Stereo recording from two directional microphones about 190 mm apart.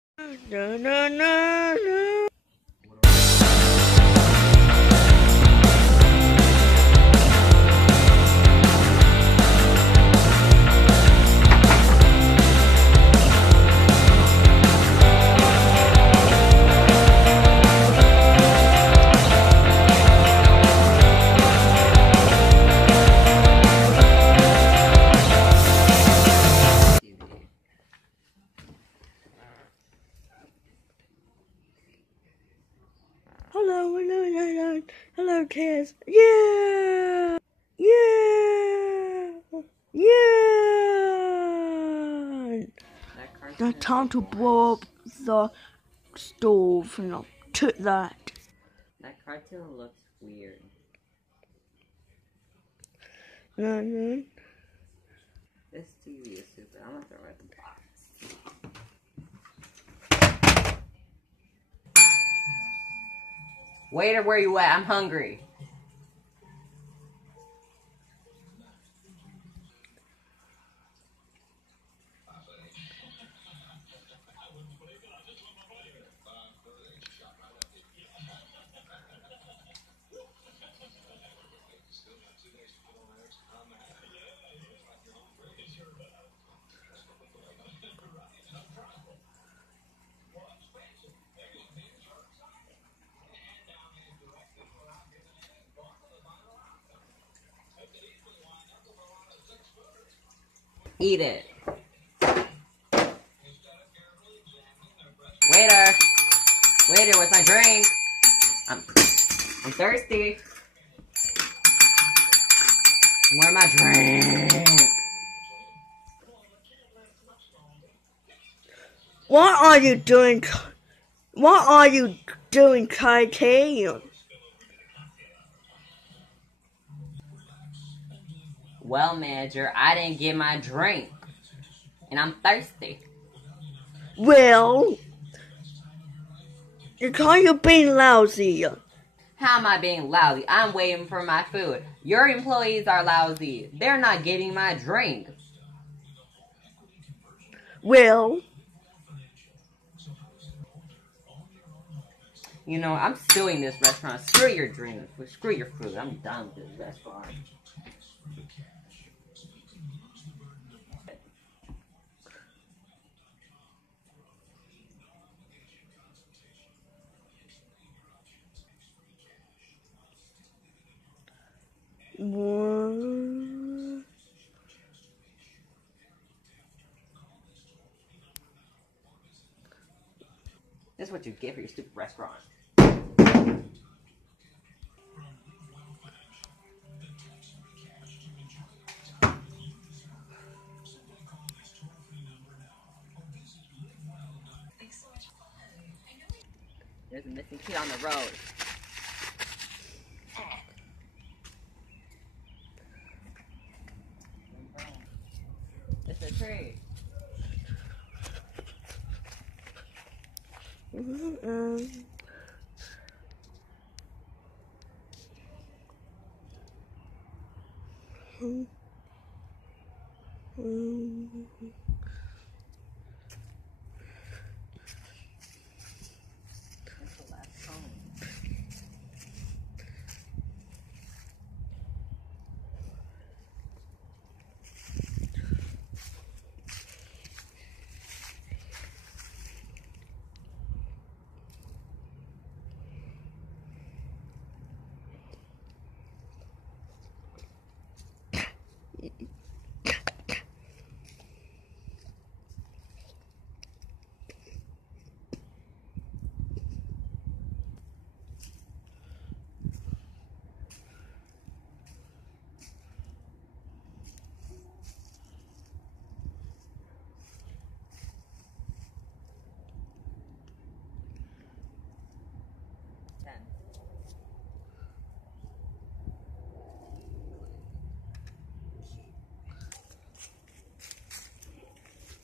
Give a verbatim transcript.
No, no, no, no. Hello, hello, hello, hello, kids. Yeah, yeah, yeah. The time to blow up the stove. No, took that. That cartoon looks weird. Mm-hmm. This T V is stupid. I'm gonna throw it in the box. Waiter, where you at? I'm hungry. Eat it. Waiter! Waiter, what's my drink? I'm, I'm thirsty. Where's my drink? What are you doing? What are you doing, Katie? Well, manager, I didn't get my drink, and I'm thirsty. Well, you can't you being lousy. How am I being lousy? I'm waiting for my food. Your employees are lousy. They're not getting my drink. Well, you know, I'm suing this restaurant. Screw your drink. Screw your food. I'm done with this restaurant. One. This is what you get for your stupid restaurant. There's a missing kid on the road. It's a tree. Mm-hmm. Mm-hmm.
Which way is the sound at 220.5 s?
Centre (ahead or behind).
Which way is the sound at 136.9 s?
Centre (ahead or behind).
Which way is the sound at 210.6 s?
Centre (ahead or behind).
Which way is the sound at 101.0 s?
30° right (ahead or behind).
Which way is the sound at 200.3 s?
20° left (ahead or behind).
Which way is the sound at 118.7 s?
Centre (ahead or behind).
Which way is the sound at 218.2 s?
Centre (ahead or behind).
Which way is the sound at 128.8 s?
10° right (ahead or behind).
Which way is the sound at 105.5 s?
10° right (ahead or behind).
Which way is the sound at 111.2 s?
5° left (ahead or behind).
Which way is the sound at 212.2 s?
10° right (ahead or behind).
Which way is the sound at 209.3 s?
Centre (ahead or behind).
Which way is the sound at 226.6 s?
Centre (ahead or behind).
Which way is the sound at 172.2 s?
5° left (ahead or behind).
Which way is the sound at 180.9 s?
Centre (ahead or behind).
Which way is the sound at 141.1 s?
5° right (ahead or behind).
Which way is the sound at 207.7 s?
Centre (ahead or behind).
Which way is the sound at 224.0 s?
Centre (ahead or behind).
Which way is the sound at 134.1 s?
5° left (ahead or behind).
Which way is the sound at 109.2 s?
Centre (ahead or behind).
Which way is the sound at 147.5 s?
Centre (ahead or behind).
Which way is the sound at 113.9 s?
10° right (ahead or behind).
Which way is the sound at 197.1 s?
Centre (ahead or behind).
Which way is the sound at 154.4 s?
5° right (ahead or behind).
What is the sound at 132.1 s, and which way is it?
Speech, 10° right (ahead or behind).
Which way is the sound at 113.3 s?
10° right (ahead or behind).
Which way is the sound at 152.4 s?
Centre (ahead or behind).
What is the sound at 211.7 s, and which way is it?
Speech, centre (ahead or behind).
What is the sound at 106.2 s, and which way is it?
Bicycle bell, 5° left (ahead or behind).